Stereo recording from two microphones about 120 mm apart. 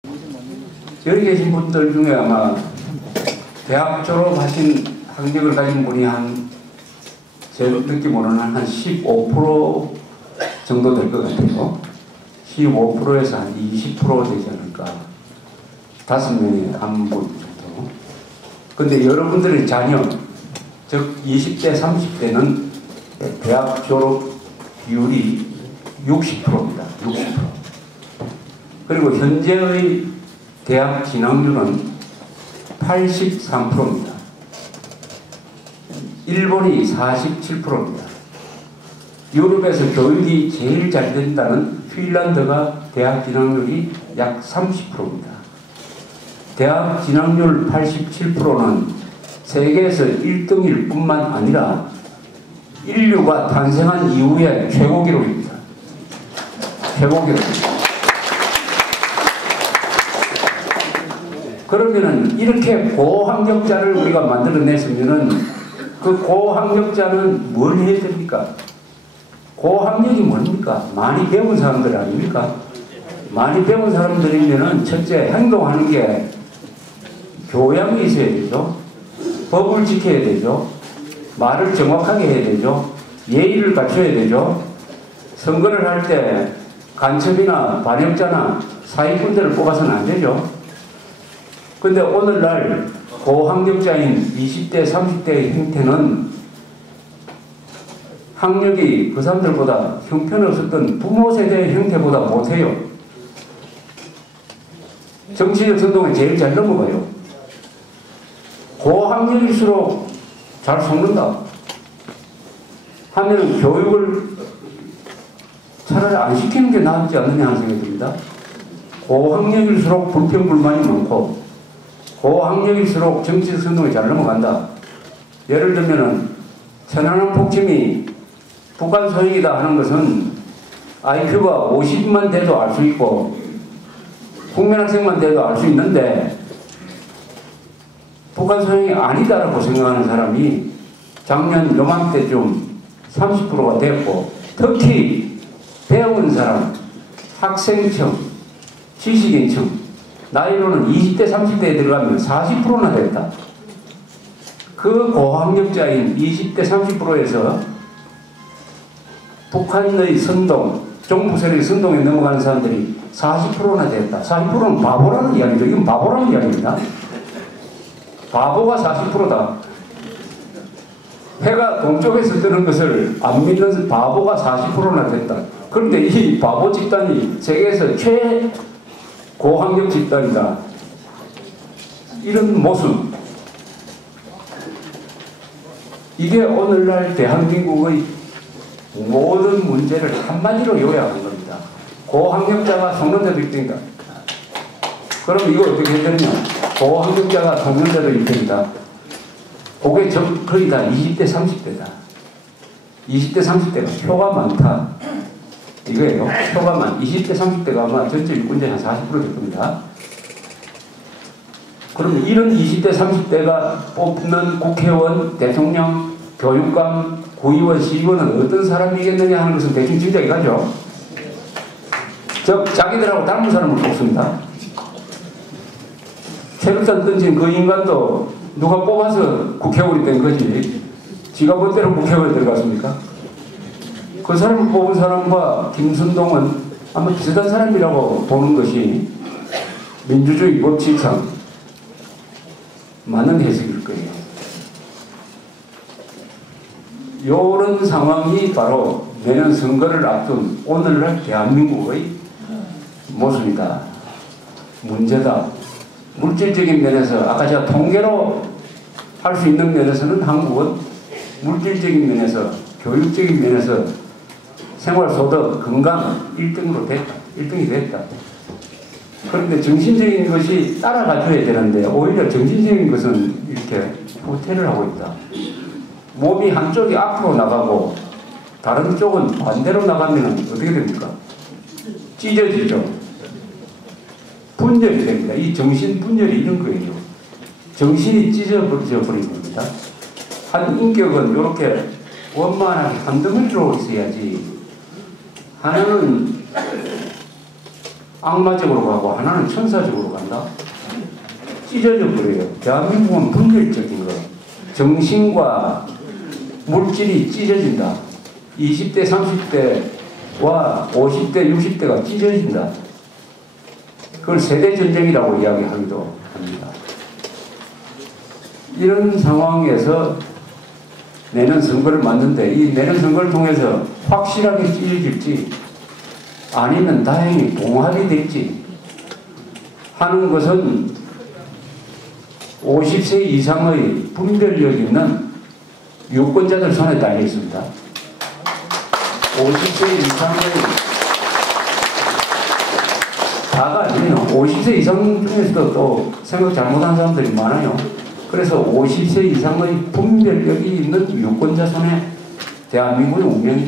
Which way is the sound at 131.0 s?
40° left (ahead or behind).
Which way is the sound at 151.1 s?
40° left (ahead or behind).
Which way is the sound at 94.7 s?
35° left (ahead or behind).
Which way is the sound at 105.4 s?
30° left (ahead or behind).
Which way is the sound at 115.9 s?
35° left (ahead or behind).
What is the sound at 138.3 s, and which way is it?
A man's voice, 35° left (ahead or behind).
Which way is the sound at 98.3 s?
40° left (ahead or behind).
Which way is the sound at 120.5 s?
40° left (ahead or behind).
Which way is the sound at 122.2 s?
45° left (ahead or behind).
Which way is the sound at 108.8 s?
40° left (ahead or behind).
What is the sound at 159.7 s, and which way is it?
A man's voice, 35° left (ahead or behind).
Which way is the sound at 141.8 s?
35° left (ahead or behind).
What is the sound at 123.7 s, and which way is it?
A man's voice, 35° left (ahead or behind).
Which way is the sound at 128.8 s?
35° left (ahead or behind).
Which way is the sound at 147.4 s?
45° left (ahead or behind).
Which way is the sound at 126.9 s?
35° left (ahead or behind).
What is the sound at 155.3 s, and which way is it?
A man's voice, 30° left (ahead or behind).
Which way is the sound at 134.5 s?
35° left (ahead or behind).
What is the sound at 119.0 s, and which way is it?
A man's voice, 35° left (ahead or behind).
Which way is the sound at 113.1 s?
40° left (ahead or behind).